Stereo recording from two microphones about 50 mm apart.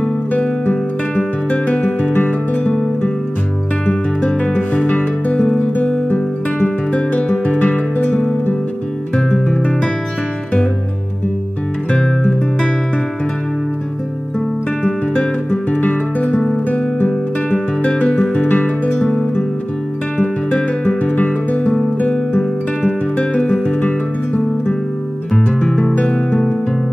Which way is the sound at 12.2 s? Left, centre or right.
Left.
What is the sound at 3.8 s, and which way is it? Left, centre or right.
Music, left.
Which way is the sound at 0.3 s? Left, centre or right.
Left.